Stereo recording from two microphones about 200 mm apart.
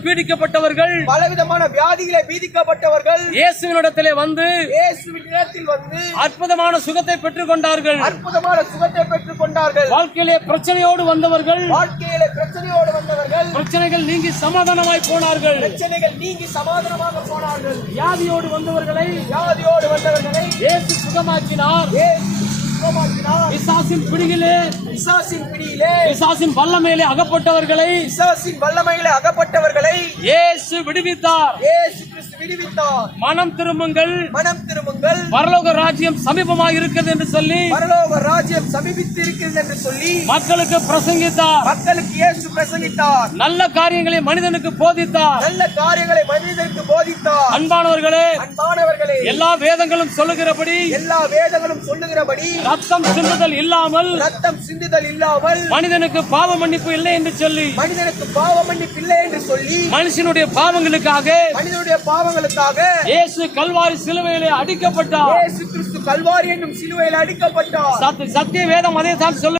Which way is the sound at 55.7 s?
Centre (ahead or behind).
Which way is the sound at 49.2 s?
Centre (ahead or behind).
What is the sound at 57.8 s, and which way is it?
A man's voice, 20° right (ahead or behind).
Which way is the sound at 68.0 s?
5° right (ahead or behind).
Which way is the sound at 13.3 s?
40° left (ahead or behind).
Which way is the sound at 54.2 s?
20° right (ahead or behind).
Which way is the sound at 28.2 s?
15° left (ahead or behind).